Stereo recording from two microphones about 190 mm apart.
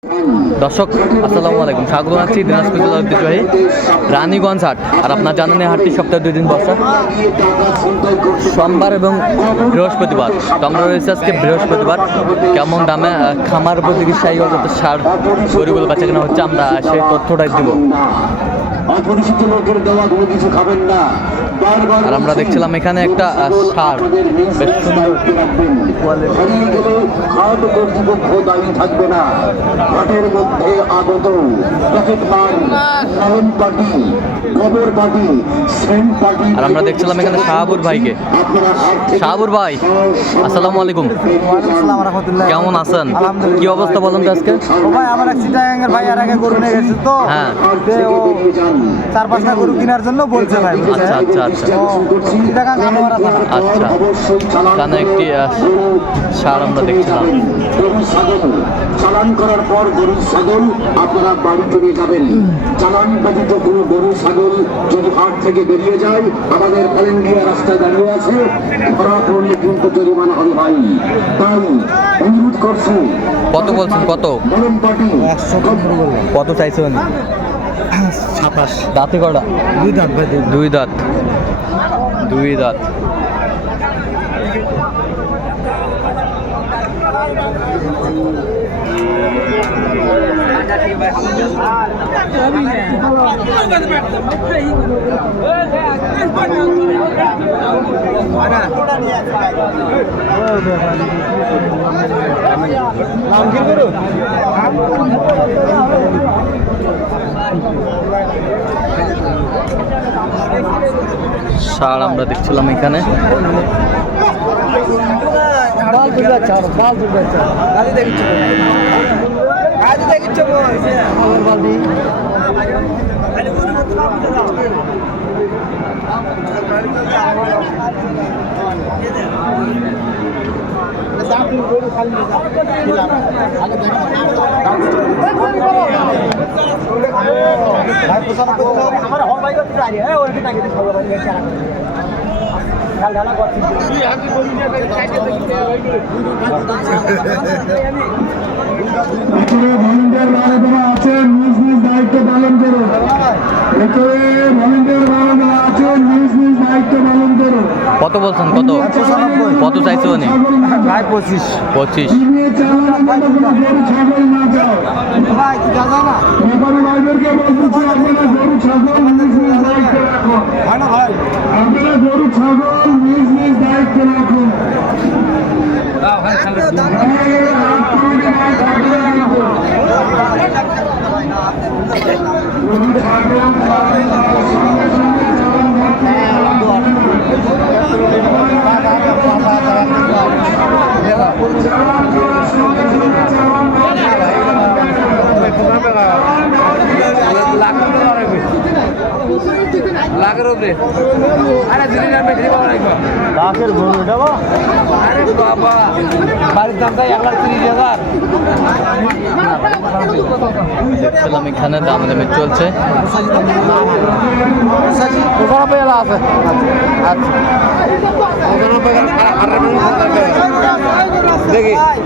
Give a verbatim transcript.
দর্শক আসসালামু আলাইকুম, স্বাগত জানাচ্ছি দিনাজপুর জেলার ঐতিহ্যবাহী রানীগঞ্জ হাট। আর আপনার জানেন হাটটি সপ্তাহে দুই দিন বসে, সোমবার এবং বৃহস্পতিবার। তো আমরা রয়েছে আজকে বৃহস্পতিবার। কেমন দামে খামার উপযোগী সাই যত সার গরুগুলো বেচা কেনা হচ্ছে আমরা সেই তথ্যটাই দিব। আর আমরা দেখছিলাম এখানে একটা সার বেশ সুন্দর আর আমরা দেখছিলাম এখানে শাহাবুর ভাইকে। শাহাবুর ভাই আসসালামু আলাইকুম। কেমন আছেন? কি অবস্থা বলেন তো আজকে? ভাই আমার এক চিটাগাঙ্গের ভাই আর আগে গরু নিয়ে গেছে, তো হ্যাঁ চার পাঁচটা গরু কেনার জন্য বলছে ভাই। আচ্ছা আচ্ছা আচ্ছা আচ্ছা এখানে একটি সার আমরা দেখছিলাম। চালান করার পর গরু ছাগল আপনারা বাড়িতে নিয়ে যাবেন। চালান ব্যতীত কোনো গরু ছাগল যদি হাট থেকে বেরিয়ে যায়, আমাদের ভলেন্টিয়ার রাস্তায় দাঁড়িয়ে আছে, ধরা পড়লে কিন্তু জরিমানা হবে ভাই। তাই অনুরোধ করছি। কত বলছেন? কত কত চাইছেন? সাতাশ। দাঁতে কটা? দুই দাঁত ভাই। দুই দাঁত দুই দাঁত সার আমরা দেখছিলাম এখানে। আছে নিজ নিজ দায়িত্ব পালন করো। কত বলছেন? কত কত চাইছো? ভাই পঁচিশ। পঁচিশ গরু ছাগল নিজ নিজ দায়িত্ব রাখুন। লাখের উপরে আরে দিদি না বেশি পাওয়া লাগবে। লাখের গরু এটা বা আরে বাবা বাড়ির দামটা এক লাখ তিরিশ হাজার। দেখছিলাম এখানে দাম দামে চলছে। আছে আচ্ছা দেখি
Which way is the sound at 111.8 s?
5° right (ahead or behind).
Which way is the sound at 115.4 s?
45° right (ahead or behind).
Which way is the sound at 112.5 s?
15° right (ahead or behind).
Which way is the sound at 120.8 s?
55° right (ahead or behind).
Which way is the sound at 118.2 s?
35° right (ahead or behind).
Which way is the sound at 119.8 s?
45° right (ahead or behind).